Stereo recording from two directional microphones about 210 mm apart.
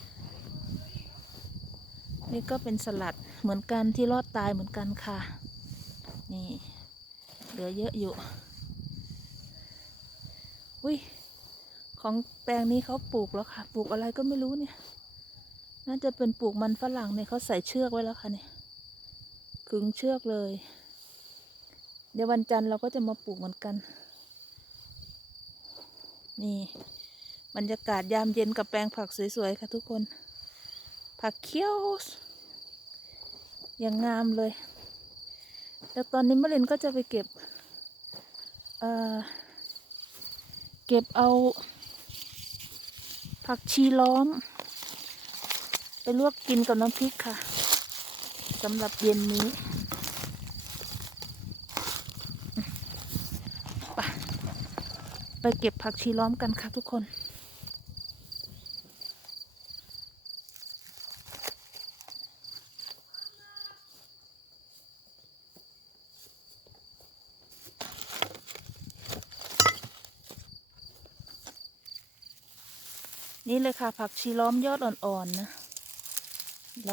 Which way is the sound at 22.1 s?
20° right (ahead or behind).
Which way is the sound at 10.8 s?
5° right (ahead or behind).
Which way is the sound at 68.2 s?
25° right (ahead or behind).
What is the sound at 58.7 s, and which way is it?
Cricket, 45° right (ahead or behind).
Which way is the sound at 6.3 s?
5° right (ahead or behind).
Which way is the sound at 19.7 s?
10° right (ahead or behind).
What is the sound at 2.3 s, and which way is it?
Speech, centre (ahead or behind).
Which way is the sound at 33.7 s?
10° right (ahead or behind).